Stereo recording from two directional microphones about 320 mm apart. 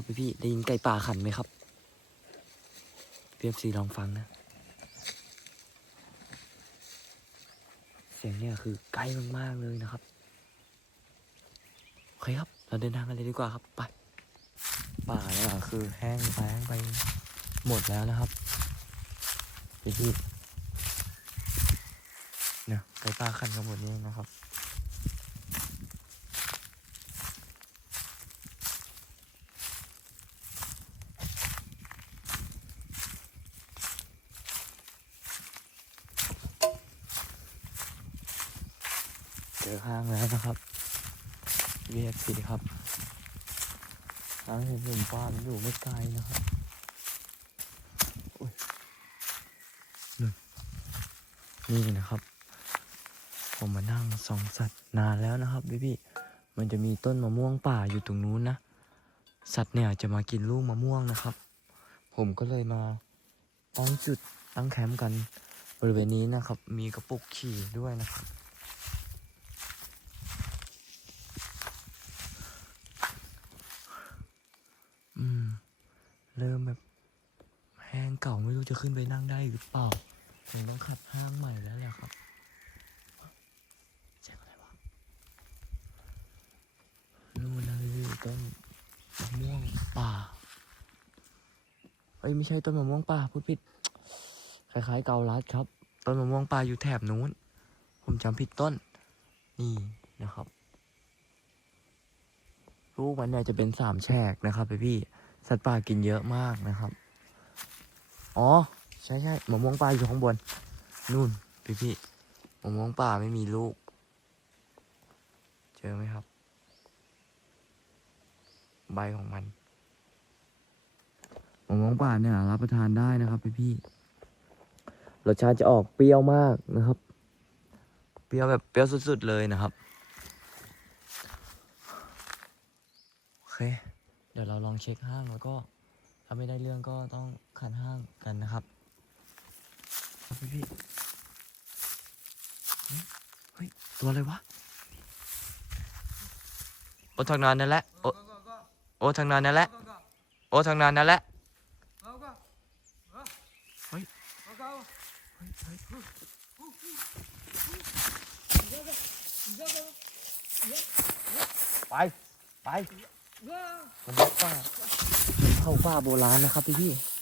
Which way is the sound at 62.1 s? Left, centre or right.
Centre.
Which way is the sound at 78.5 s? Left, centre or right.
Centre.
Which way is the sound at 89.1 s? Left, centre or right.
Centre.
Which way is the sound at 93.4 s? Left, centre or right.
Centre.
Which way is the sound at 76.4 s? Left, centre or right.
Centre.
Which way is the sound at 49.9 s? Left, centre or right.
Centre.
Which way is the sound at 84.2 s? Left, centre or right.
Centre.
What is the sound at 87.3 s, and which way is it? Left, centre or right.
Music, centre.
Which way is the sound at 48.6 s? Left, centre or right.
Centre.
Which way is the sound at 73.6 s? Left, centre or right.
Centre.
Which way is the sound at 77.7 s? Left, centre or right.
Centre.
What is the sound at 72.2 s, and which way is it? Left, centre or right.
Walk, centre.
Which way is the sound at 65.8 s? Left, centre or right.
Centre.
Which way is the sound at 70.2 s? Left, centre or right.
Centre.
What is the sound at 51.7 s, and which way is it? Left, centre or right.
Speech, centre.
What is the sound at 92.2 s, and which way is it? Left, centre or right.
Speech, centre.